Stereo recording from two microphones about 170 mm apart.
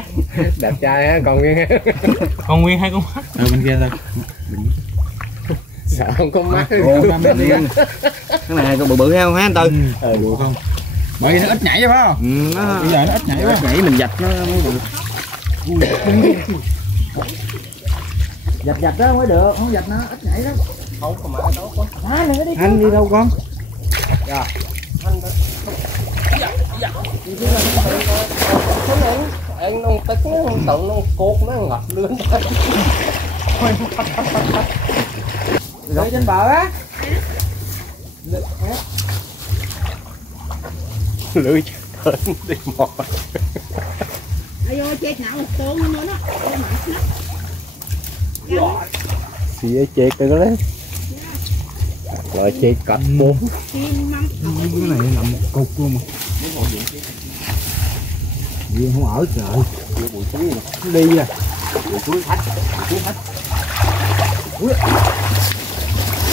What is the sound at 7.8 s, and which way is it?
Speech, 75° left (ahead or behind).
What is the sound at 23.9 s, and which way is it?
Boat, 75° right (ahead or behind).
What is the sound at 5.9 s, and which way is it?
Speech, 75° left (ahead or behind).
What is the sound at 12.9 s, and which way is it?
Speech, 50° right (ahead or behind).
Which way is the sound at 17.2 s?
75° left (ahead or behind).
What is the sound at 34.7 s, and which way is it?
Boat, 55° left (ahead or behind).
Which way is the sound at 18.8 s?
75° left (ahead or behind).